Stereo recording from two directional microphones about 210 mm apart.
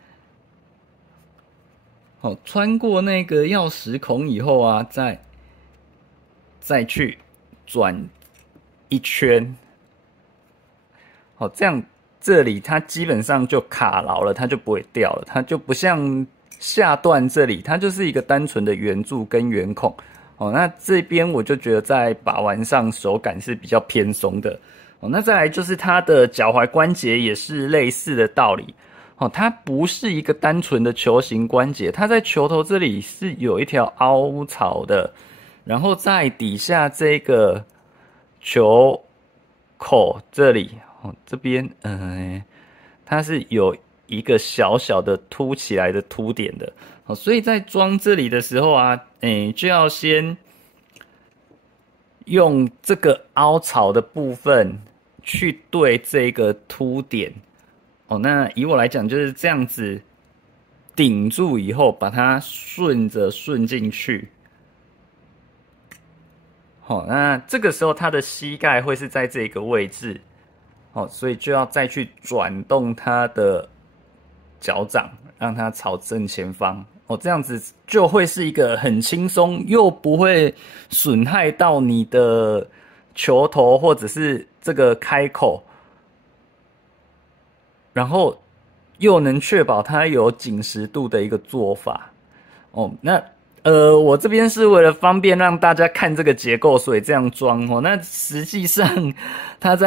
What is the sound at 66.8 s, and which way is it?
Speech, 30° right (ahead or behind).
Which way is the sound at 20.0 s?
10° right (ahead or behind).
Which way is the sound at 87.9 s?
10° right (ahead or behind).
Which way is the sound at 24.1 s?
35° right (ahead or behind).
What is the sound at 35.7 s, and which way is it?
Speech, 35° right (ahead or behind).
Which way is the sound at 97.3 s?
30° right (ahead or behind).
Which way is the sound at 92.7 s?
25° right (ahead or behind).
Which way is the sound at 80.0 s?
35° right (ahead or behind).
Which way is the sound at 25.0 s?
25° right (ahead or behind).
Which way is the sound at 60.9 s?
35° right (ahead or behind).